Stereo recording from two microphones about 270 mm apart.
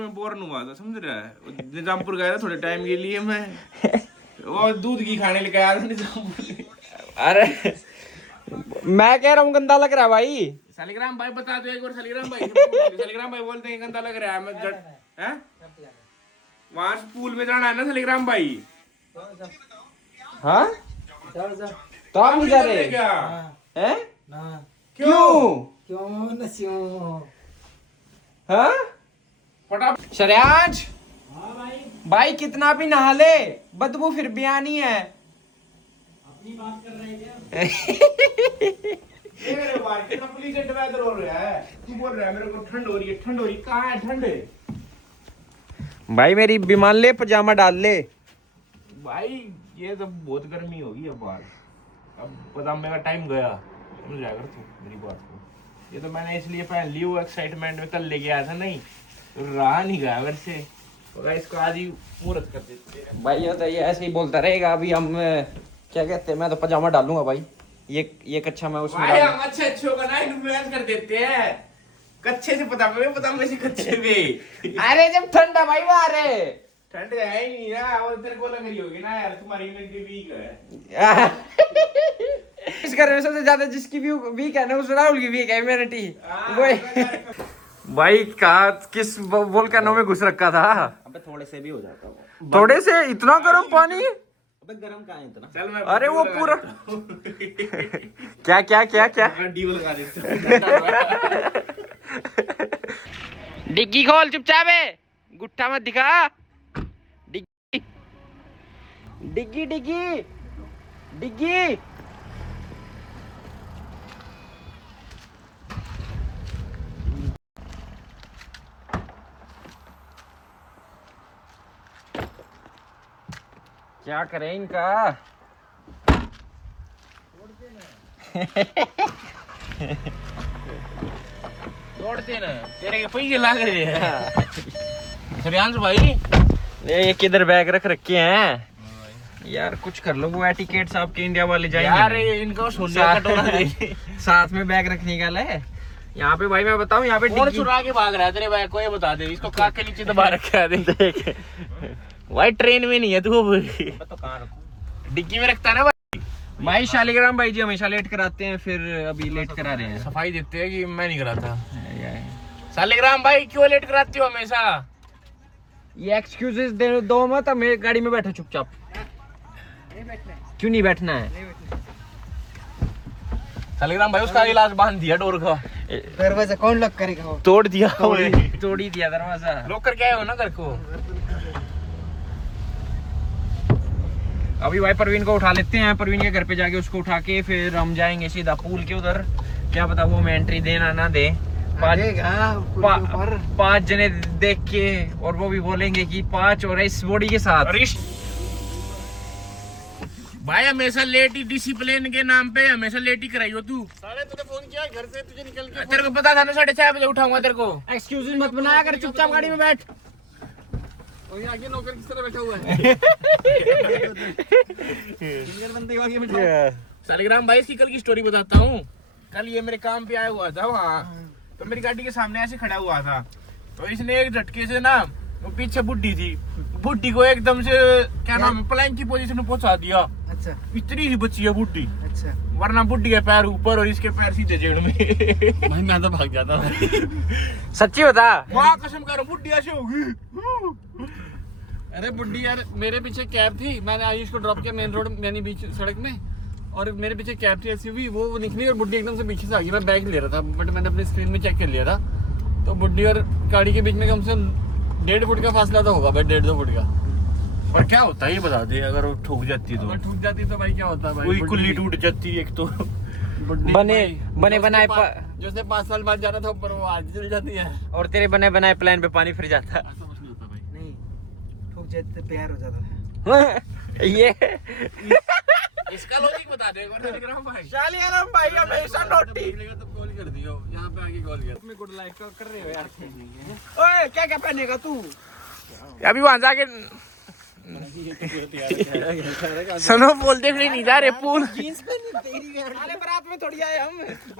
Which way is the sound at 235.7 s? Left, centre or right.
Right.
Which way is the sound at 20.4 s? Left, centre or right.
Centre.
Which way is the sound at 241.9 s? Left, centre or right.
Right.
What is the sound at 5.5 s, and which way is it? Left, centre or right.
A man's voice, left.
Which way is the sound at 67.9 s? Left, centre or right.
Centre.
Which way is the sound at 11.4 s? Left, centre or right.
Left.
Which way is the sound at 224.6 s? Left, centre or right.
Centre.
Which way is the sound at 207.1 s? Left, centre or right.
Right.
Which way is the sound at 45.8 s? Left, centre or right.
Centre.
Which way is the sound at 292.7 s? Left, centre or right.
Left.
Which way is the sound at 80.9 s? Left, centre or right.
Centre.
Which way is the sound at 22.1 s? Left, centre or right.
Centre.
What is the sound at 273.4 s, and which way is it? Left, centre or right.
Speech, right.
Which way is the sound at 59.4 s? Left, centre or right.
Centre.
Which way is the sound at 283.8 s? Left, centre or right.
Left.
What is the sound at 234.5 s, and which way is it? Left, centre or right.
Speech, left.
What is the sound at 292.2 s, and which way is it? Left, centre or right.
Speech, right.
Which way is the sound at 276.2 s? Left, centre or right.
Left.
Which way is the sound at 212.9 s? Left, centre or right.
Centre.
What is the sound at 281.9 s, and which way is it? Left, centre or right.
Speech, centre.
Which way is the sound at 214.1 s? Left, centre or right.
Right.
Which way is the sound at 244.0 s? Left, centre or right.
Centre.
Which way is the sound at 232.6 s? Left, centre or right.
Centre.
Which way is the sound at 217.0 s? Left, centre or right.
Left.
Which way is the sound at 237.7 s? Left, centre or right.
Centre.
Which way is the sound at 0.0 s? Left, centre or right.
Centre.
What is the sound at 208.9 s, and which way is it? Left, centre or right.
Speech, right.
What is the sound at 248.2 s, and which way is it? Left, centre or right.
Speech, centre.